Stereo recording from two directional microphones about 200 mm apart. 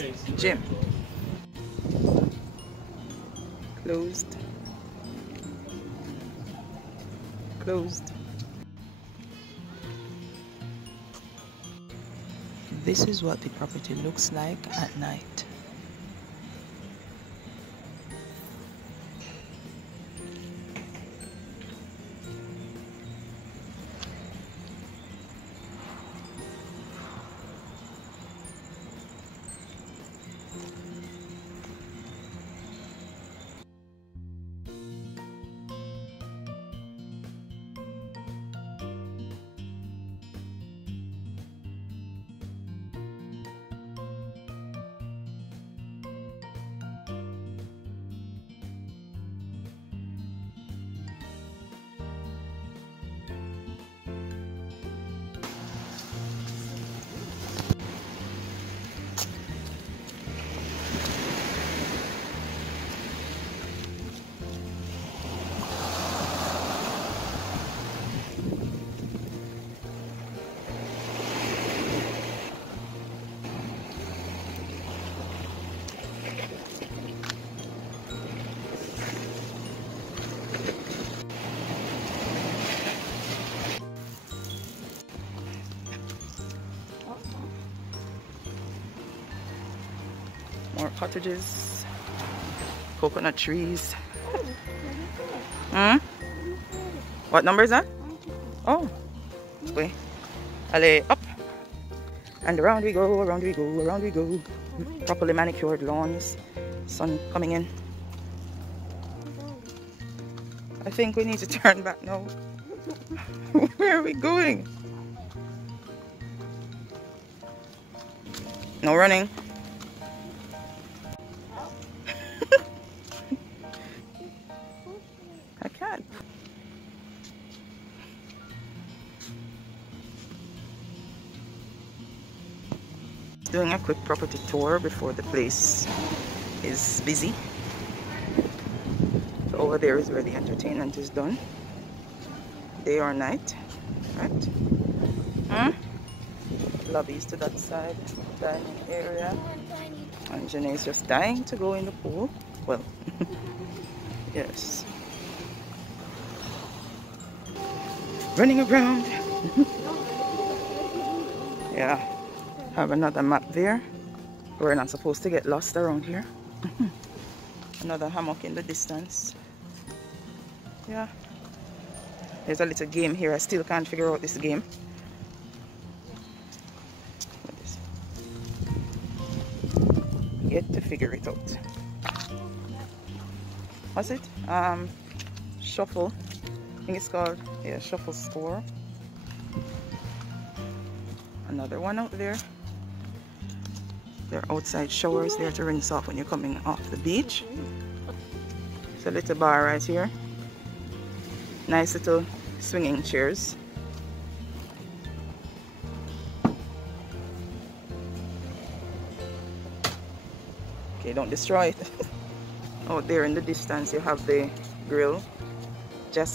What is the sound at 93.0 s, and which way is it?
Speech, 5° right (ahead or behind).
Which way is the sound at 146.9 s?
5° right (ahead or behind).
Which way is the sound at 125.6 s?
Centre (ahead or behind).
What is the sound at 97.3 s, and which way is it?
Speech, 5° left (ahead or behind).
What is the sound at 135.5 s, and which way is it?
Speech, 25° left (ahead or behind).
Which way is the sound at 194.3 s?
5° right (ahead or behind).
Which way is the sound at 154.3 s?
Centre (ahead or behind).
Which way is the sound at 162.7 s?
Centre (ahead or behind).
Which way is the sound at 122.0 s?
Centre (ahead or behind).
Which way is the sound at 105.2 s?
5° left (ahead or behind).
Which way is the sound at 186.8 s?
Centre (ahead or behind).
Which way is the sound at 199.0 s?
Centre (ahead or behind).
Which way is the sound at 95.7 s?
10° left (ahead or behind).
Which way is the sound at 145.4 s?
Centre (ahead or behind).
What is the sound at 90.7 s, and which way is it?
Speech, centre (ahead or behind).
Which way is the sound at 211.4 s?
5° right (ahead or behind).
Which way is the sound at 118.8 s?
Centre (ahead or behind).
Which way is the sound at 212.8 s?
5° right (ahead or behind).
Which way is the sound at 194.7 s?
Centre (ahead or behind).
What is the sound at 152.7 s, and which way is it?
Speech, 5° left (ahead or behind).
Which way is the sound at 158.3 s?
Centre (ahead or behind).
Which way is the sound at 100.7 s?
5° left (ahead or behind).